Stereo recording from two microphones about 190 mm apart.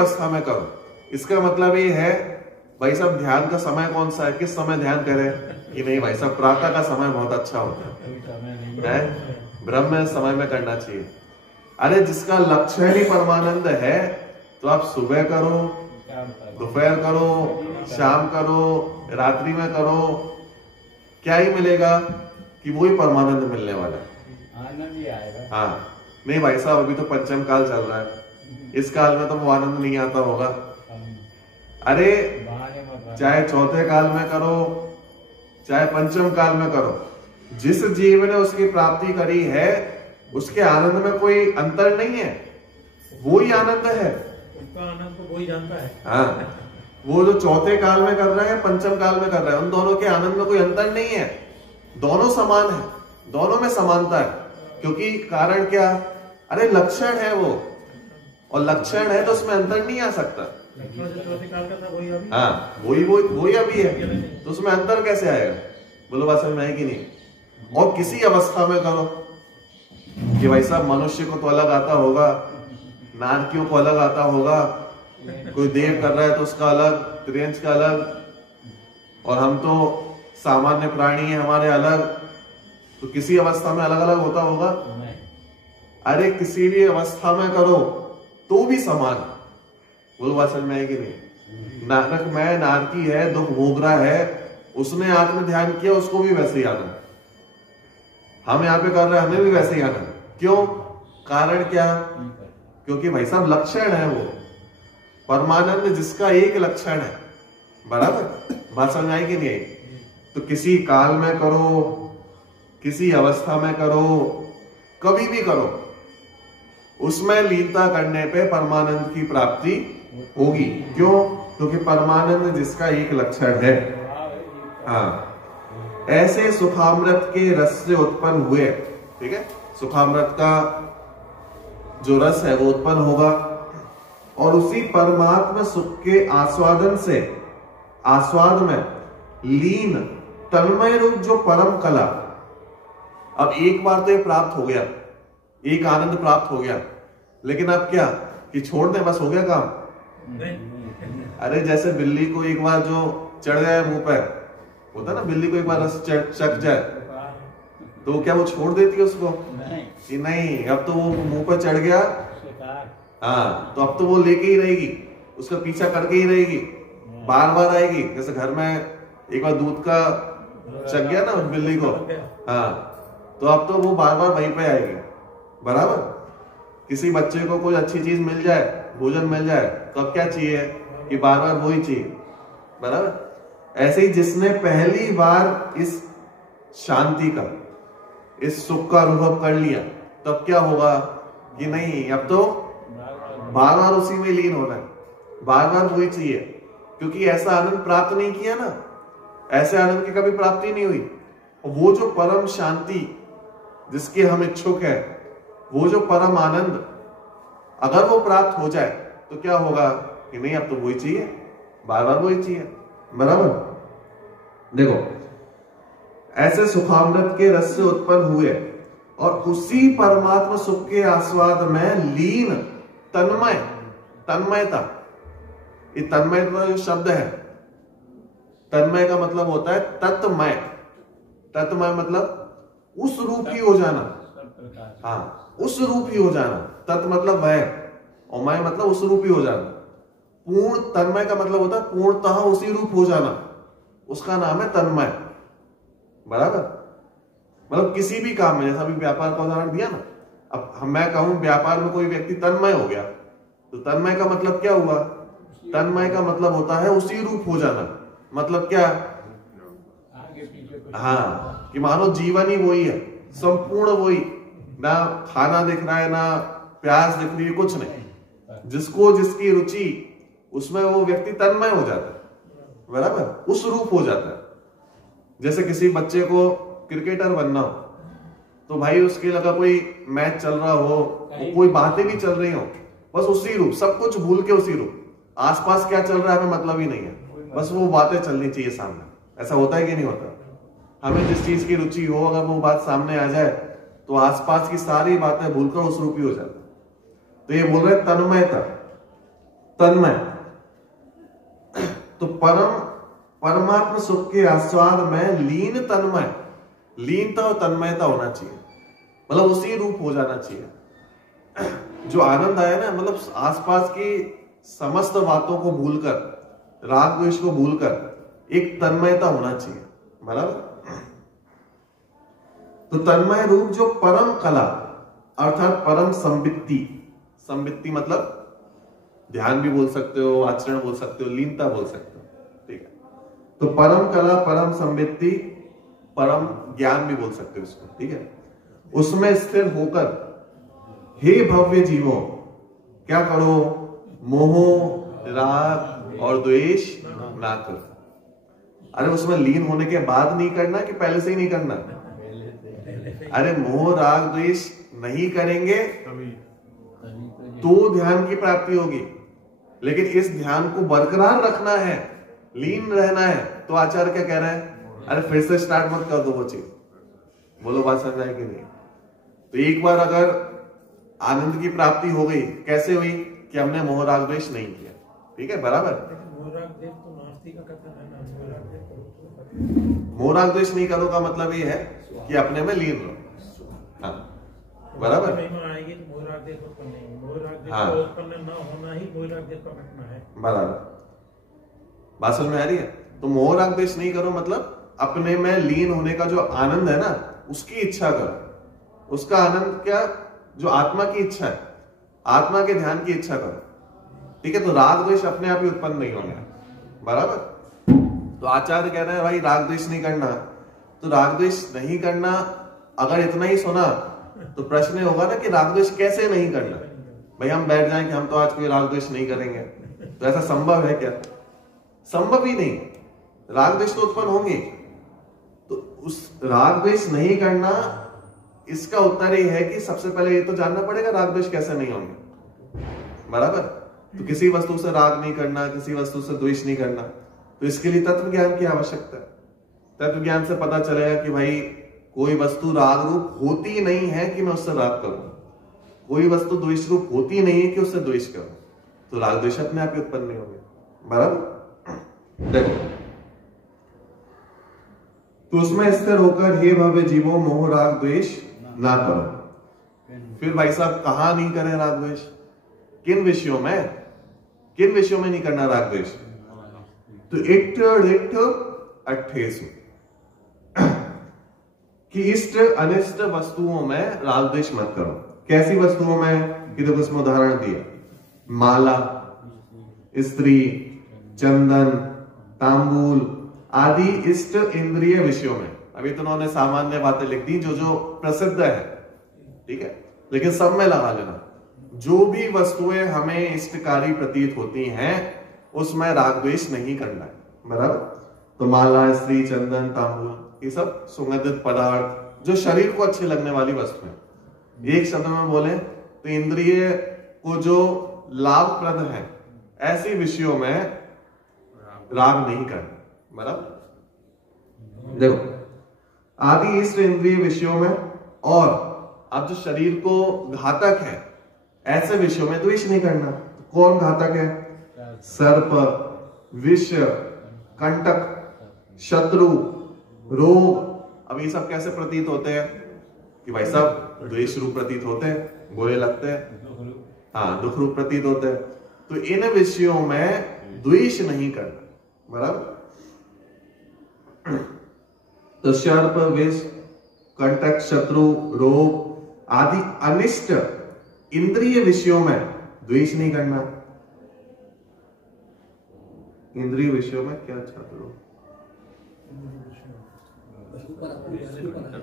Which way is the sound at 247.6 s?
Centre (ahead or behind).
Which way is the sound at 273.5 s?
5° left (ahead or behind).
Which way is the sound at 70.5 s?
Centre (ahead or behind).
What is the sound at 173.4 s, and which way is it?
A man's voice, centre (ahead or behind).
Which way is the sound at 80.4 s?
Centre (ahead or behind).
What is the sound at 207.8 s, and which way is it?
A man's voice, centre (ahead or behind).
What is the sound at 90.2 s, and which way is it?
A man's voice, 5° left (ahead or behind).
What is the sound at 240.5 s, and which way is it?
A man's voice, centre (ahead or behind).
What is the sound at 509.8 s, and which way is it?
A man's voice, 5° left (ahead or behind).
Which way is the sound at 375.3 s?
5° left (ahead or behind).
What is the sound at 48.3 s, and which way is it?
Speech, centre (ahead or behind).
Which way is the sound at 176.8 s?
Centre (ahead or behind).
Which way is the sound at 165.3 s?
Centre (ahead or behind).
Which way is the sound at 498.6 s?
55° right (ahead or behind).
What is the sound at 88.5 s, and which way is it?
A man's voice, centre (ahead or behind).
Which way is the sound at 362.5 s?
5° left (ahead or behind).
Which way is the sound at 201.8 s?
Centre (ahead or behind).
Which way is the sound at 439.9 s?
5° left (ahead or behind).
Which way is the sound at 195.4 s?
5° left (ahead or behind).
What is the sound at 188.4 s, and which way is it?
A man's voice, centre (ahead or behind).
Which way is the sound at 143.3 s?
Centre (ahead or behind).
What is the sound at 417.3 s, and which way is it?
A man's voice, 5° left (ahead or behind).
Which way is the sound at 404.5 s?
Centre (ahead or behind).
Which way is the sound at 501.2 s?
Centre (ahead or behind).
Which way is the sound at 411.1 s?
Centre (ahead or behind).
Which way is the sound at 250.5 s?
5° left (ahead or behind).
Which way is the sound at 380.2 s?
Centre (ahead or behind).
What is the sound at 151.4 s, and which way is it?
Speech, 5° left (ahead or behind).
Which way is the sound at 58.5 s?
Centre (ahead or behind).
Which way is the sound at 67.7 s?
Centre (ahead or behind).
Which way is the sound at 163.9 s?
Centre (ahead or behind).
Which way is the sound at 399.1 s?
Centre (ahead or behind).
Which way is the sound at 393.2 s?
Centre (ahead or behind).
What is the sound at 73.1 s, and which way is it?
A man's voice, 5° left (ahead or behind).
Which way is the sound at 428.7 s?
Centre (ahead or behind).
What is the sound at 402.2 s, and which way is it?
A man's voice, centre (ahead or behind).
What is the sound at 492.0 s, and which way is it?
A man's voice, centre (ahead or behind).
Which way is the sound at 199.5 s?
Centre (ahead or behind).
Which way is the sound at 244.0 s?
5° left (ahead or behind).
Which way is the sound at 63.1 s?
Centre (ahead or behind).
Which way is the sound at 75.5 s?
Centre (ahead or behind).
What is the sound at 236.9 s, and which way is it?
A man's voice, centre (ahead or behind).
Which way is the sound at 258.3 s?
Centre (ahead or behind).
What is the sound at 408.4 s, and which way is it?
A man's voice, centre (ahead or behind).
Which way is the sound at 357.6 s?
Centre (ahead or behind).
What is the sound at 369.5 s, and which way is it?
A man's voice, centre (ahead or behind).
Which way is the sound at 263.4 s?
Centre (ahead or behind).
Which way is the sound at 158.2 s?
Centre (ahead or behind).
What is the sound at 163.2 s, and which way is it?
Speech, centre (ahead or behind).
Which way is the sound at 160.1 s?
5° left (ahead or behind).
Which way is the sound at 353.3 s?
5° left (ahead or behind).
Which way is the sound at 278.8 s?
Centre (ahead or behind).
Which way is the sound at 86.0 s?
Centre (ahead or behind).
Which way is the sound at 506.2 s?
Centre (ahead or behind).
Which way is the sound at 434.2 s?
Centre (ahead or behind).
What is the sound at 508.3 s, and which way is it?
A man's voice, centre (ahead or behind).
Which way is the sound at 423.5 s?
Centre (ahead or behind).